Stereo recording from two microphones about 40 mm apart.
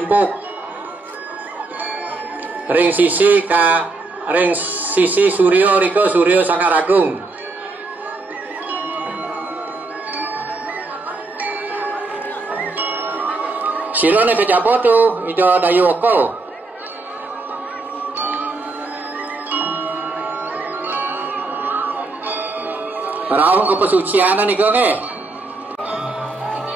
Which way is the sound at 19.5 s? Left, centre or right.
Right.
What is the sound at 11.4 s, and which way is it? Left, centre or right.
Music, right.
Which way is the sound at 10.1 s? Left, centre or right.
Right.